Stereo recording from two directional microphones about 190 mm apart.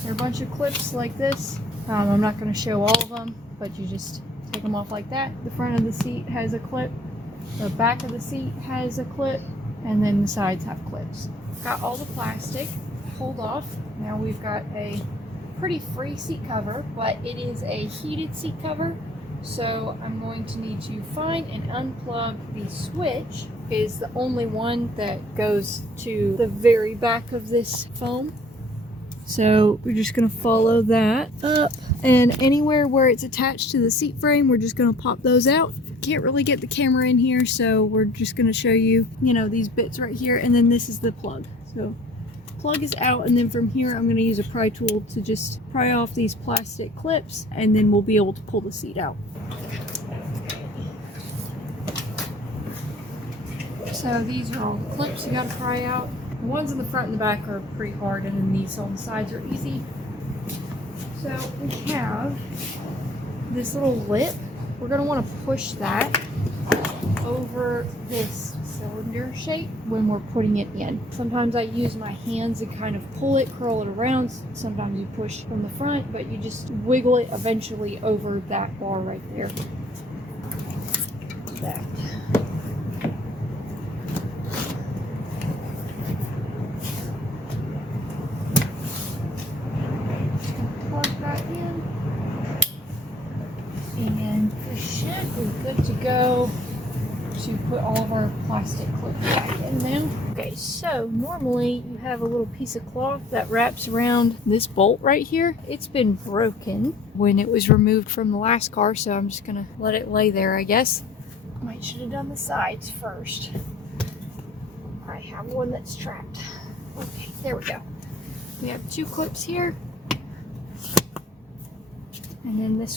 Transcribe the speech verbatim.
They're a bunch of clips like this. Um, I'm not going to show all of them, but you just take them off like that. The front of the seat has a clip. The back of the seat has a clip. And then the sides have clips. Got all the plastic pulled off. Now we've got a pretty free seat cover, but it is a heated seat cover. So I'm going to need to find and unplug the switch. It is the only one that goes to the very back of this foam. So we're just going to follow that up, and anywhere where it's attached to the seat frame, we're just going to pop those out. Can't really get the camera in here, so we're just going to show you, you know, these bits right here, and then this is the plug. So plug is out, and then from here I'm going to use a pry tool to just pry off these plastic clips, and then we'll be able to pull the seat out. So these are all the clips you got to pry out. The ones in the front and the back are pretty hard, and then these on the sides are easy. So we have this little lip. We're going to want to push that over this cylinder shape when we're putting it in. Sometimes I use my hands and kind of pull it, curl it around. Sometimes you push from the front, but you just wiggle it eventually over that bar right there. That. Good to go to put all of our plastic clips back in now. Okay, so normally you have a little piece of cloth that wraps around this bolt right here. It's been broken when it was removed from the last car, so I'm just gonna let it lay there, I guess. Might should have done the sides first. I have one that's trapped. Okay, there we go. We have two clips here, and then this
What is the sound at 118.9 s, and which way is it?
Speech, 40° left (ahead or behind).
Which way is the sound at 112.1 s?
10° right (ahead or behind).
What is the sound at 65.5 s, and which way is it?
Speech, 5° right (ahead or behind).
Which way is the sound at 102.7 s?
5° left (ahead or behind).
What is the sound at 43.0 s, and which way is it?
Speech, 35° left (ahead or behind).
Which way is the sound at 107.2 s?
45° left (ahead or behind).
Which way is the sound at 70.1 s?
30° right (ahead or behind).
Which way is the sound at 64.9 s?
15° right (ahead or behind).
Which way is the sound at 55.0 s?
25° right (ahead or behind).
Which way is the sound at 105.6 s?
30° left (ahead or behind).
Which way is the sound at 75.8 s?
35° right (ahead or behind).